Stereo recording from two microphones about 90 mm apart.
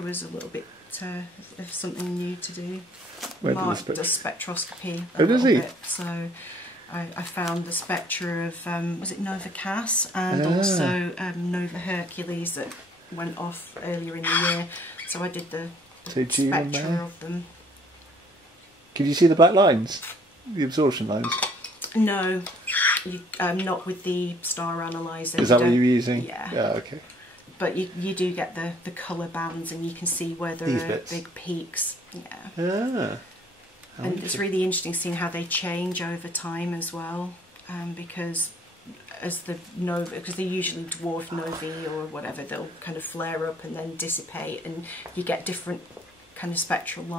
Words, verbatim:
It was a little bit uh, of something new to do. Where Mark does spectroscopy a oh, does he? Bit, so I, I found the spectra of, um, was it Nova Cass and ah. also um, Nova Hercules that went off earlier in the year. So I did the, the spectra of them. Could you see the black lines? The absorption lines? No, you, um, not with the star analyzer. Is that what you're using? Yeah. Yeah, okay. But you you do get the, the colour bands and you can see where there These are bits. big peaks. Yeah. Ah. And it's really interesting seeing how they change over time as well, um, because as the nova, because they're usually dwarf novae or whatever, they'll kind of flare up and then dissipate, and you get different kind of spectral lines.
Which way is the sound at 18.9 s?
50° right (ahead or behind).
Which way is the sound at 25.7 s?
50° right (ahead or behind).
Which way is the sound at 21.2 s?
15° left (ahead or behind).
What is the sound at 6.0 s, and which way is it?
Speech, 20° left (ahead or behind).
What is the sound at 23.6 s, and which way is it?
Speech, 20° left (ahead or behind).